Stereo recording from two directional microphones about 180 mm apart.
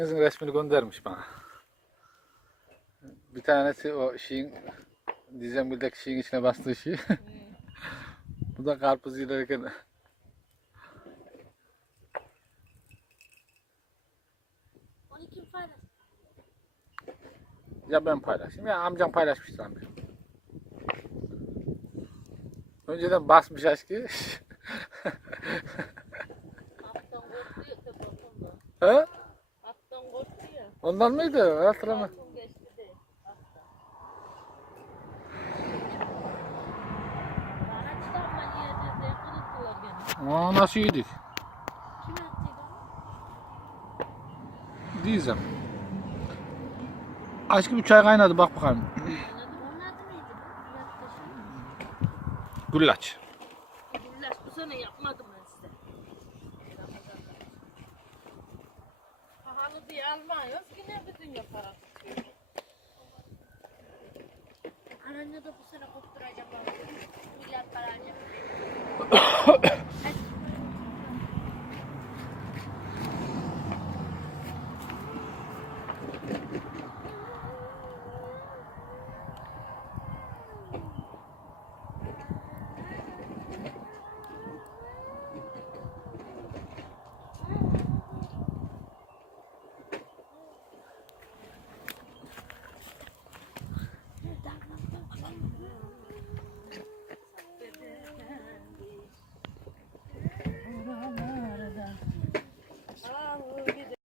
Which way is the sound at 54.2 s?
60° left (ahead or behind).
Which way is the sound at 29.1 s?
50° left (ahead or behind).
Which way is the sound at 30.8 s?
Centre (ahead or behind).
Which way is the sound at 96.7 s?
55° left (ahead or behind).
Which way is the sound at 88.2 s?
60° left (ahead or behind).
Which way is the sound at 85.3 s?
60° left (ahead or behind).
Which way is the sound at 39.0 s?
60° left (ahead or behind).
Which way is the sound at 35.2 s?
65° left (ahead or behind).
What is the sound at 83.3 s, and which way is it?
Fowl, 55° left (ahead or behind).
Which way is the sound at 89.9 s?
60° left (ahead or behind).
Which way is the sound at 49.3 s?
60° left (ahead or behind).